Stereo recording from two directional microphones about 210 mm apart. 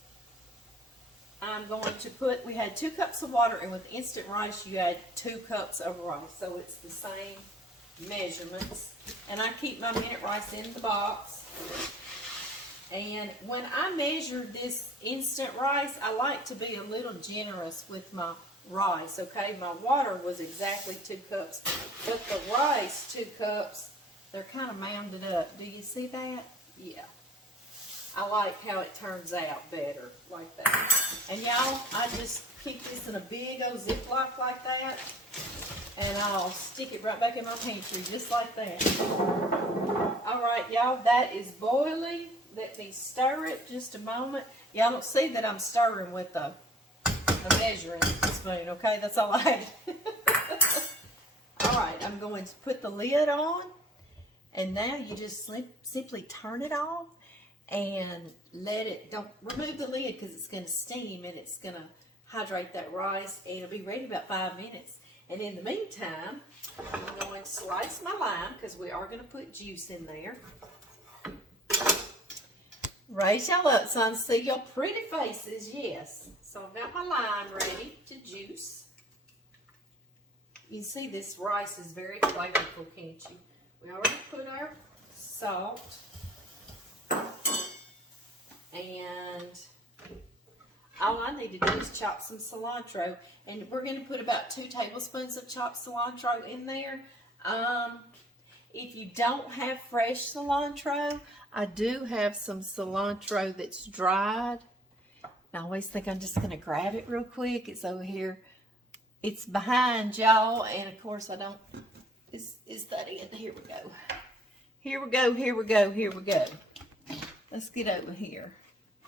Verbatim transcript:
I'm going to put, we had two cups of water, and with instant rice you add two cups of rice, so it's the same measurements. And I keep my minute rice in the box. And when I measure this instant rice, I like to be a little generous with my rice, okay? My water was exactly two cups, but the rice, two cups, they're kind of mounded up. Do you see that? Yeah. I like how it turns out better, like that. And y'all, I just keep this in a big old Ziploc like that, and I'll stick it right back in my pantry, just like that. All right, y'all, that is boiling. Let me stir it just a moment. Y'all don't see that I'm stirring with the, the measuring spoon, okay? That's all I had. All right, I'm going to put the lid on, and now you just slip, simply turn it off and let it, don't remove the lid because it's going to steam and it's going to hydrate that rice, and it'll be ready about five minutes. And in the meantime, I'm going to slice my lime because we are going to put juice in there. Raise y'all up so I can see your pretty faces, yes. So I've got my lime ready to juice. You can see this rice is very flavorful, can't you? We already put our salt. And all I need to do is chop some cilantro. And we're going to put about two tablespoons of chopped cilantro in there. Um, if you don't have fresh cilantro, I do have some cilantro that's dried. I always think I'm just going to grab it real quick. It's over here. It's behind y'all. And of course I don't. Is, is that it? Here we go. Here we go. Here we go. Here we go. Let's get over here.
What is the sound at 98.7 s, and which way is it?
A woman's voice, 10° left (ahead or behind).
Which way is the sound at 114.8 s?
5° left (ahead or behind).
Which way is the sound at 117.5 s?
35° left (ahead or behind).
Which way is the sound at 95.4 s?
20° left (ahead or behind).